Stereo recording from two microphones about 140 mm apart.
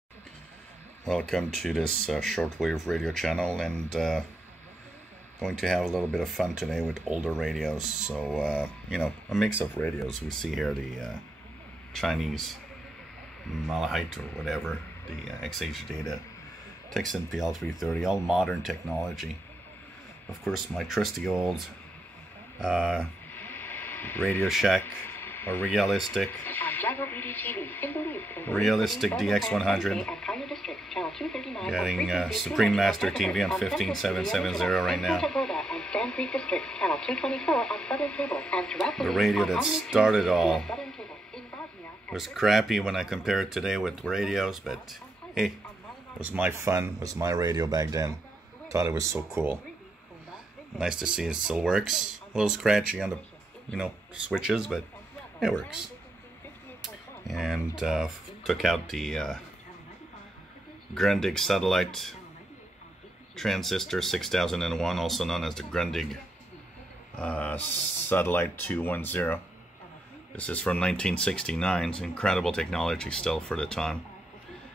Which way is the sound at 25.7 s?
Centre (ahead or behind).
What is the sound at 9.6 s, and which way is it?
Speech, 15° left (ahead or behind).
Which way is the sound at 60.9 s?
5° left (ahead or behind).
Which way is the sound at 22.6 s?
5° right (ahead or behind).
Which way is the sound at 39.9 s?
5° right (ahead or behind).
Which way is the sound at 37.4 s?
5° left (ahead or behind).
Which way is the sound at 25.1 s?
15° left (ahead or behind).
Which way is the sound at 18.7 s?
Centre (ahead or behind).